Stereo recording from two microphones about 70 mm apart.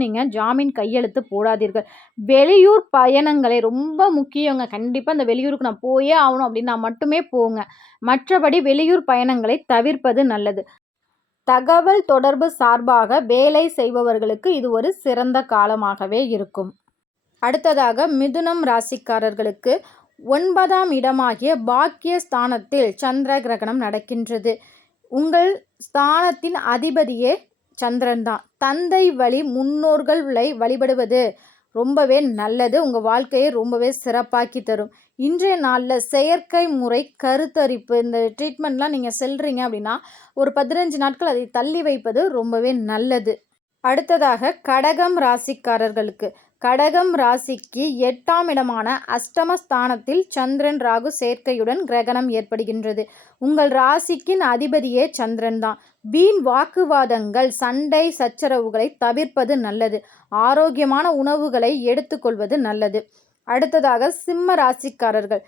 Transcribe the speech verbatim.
நீங்கள் ஜாமீன் கையெழுத்து போடாதீர்கள். வெளியூர் பயணங்களே ரொம்ப முக்கியங்க. கண்டிப்பாக அந்த வெளியூருக்கு நான் போயே ஆகணும் அப்படின்னா மட்டுமே போங்க. மற்றபடி வெளியூர் பயணங்களை தவிர்ப்பது நல்லது. தகவல் தொடர்பு சார்பாக வேலை செய்பவர்களுக்கு இது ஒரு சிறந்த காலமாகவே இருக்கும். அடுத்ததாக மிதுனம் ராசிக்காரர்களுக்கு ஒன்பதாம் இடமாகிய பாக்கிய ஸ்தானத்தில் சந்திர கிரகணம் நடக்கின்றது. உங்கள் ஸ்தானத்தின் அதிபதியே சந்திரன் தான். தந்தை வழி முன்னோர்களை வழிபடுவது ரொம்பவே நல்லது. உங்கள் வாழ்க்கையை ரொம்பவே சிறப்பாக்கி தரும். இன்றைய நாளில் செயற்கை முறை கருத்தரிப்பு இந்த ட்ரீட்மெண்ட்லாம் நீங்கள் செல்றீங்க அப்படின்னா ஒரு பதினஞ்சு நாட்கள் அதை தள்ளி வைப்பது ரொம்பவே நல்லது. அடுத்ததாக கடகம் ராசிக்காரர்களுக்கு கடகம் ராசிக்கு எட்டாம் இடமான அஷ்டமஸ்தானத்தில் சந்திரன் ராகு சேர்க்கையுடன் கிரகணம் ஏற்படுகின்றது. உங்கள் ராசிக்கின் அதிபதியே சந்திரன் தான். வீண் வாக்குவாதங்கள் சண்டை சச்சரவுகளை தவிர்ப்பது நல்லது. ஆரோக்கியமான உணவுகளை எடுத்துக்கொள்வது நல்லது. அடுத்ததாக சிம்ம ராசிக்காரர்கள்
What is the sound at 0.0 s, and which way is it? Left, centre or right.
Speech, left.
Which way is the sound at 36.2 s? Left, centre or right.
Left.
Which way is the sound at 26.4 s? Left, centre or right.
Left.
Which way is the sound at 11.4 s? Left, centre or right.
Left.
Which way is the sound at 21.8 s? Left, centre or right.
Left.